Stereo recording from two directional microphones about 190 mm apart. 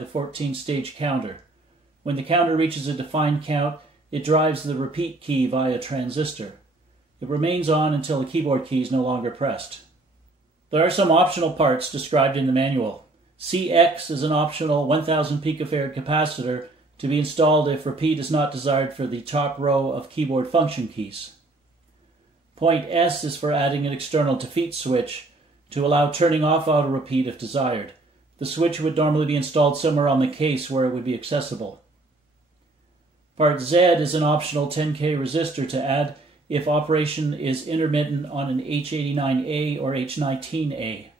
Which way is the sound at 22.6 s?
30° right (ahead or behind).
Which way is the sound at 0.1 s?
30° right (ahead or behind).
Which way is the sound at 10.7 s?
30° right (ahead or behind).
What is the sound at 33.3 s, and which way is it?
Speech, 30° right (ahead or behind).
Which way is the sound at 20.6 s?
30° right (ahead or behind).